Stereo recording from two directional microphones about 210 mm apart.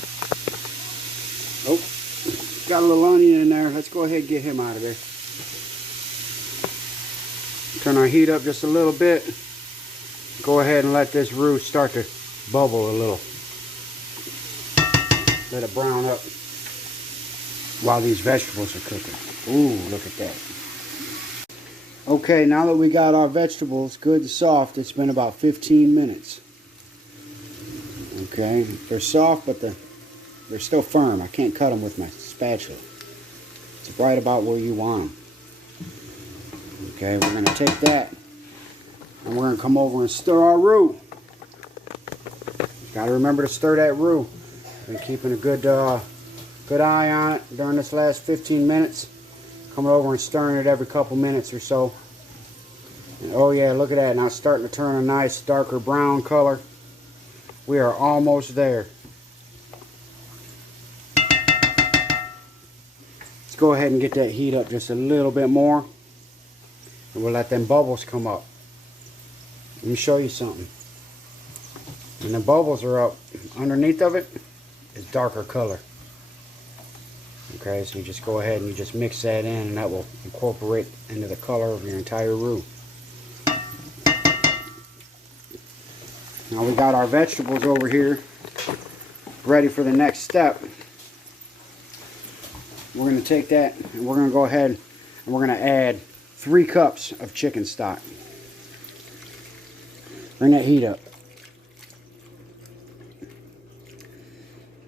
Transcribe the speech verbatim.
Oh, got a little onion in there. Let's go ahead and get him out of there. Turn our heat up just a little bit. Go ahead and let this roux start to bubble a little. Let it brown up while these vegetables are cooking. Ooh, look at that. Okay, now that we got our vegetables good and soft, it's been about fifteen minutes. Okay, they're soft, but the, they're still firm. I can't cut them with my spatula. It's right about where you want them. Okay, we're going to take that and we're going to come over and stir our roux. Got to remember to stir that roux. Been keeping a good, uh, good eye on it during this last fifteen minutes. Coming over and stirring it every couple minutes or so. And oh yeah, look at that. Now it's starting to turn a nice darker brown color. We are almost there. Let's go ahead and get that heat up just a little bit more. And we'll let them bubbles come up. Let me show you something. When the bubbles are up, underneath of it is darker color. Okay, so you just go ahead and you just mix that in, and that will incorporate into the color of your entire roux. Now we got our vegetables over here ready for the next step. We're going to take that and we're going to go ahead and we're going to add three cups of chicken stock. Bring that heat up.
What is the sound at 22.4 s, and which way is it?
A man's voice, centre (ahead or behind).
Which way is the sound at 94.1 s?
10° right (ahead or behind).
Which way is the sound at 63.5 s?
15° right (ahead or behind).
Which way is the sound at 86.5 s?
25° right (ahead or behind).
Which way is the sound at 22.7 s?
20° right (ahead or behind).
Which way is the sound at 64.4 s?
25° right (ahead or behind).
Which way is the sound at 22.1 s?
15° left (ahead or behind).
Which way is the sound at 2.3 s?
30° right (ahead or behind).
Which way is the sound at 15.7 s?
20° right (ahead or behind).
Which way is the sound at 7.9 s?
Centre (ahead or behind).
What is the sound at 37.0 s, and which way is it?
Speech, 30° right (ahead or behind).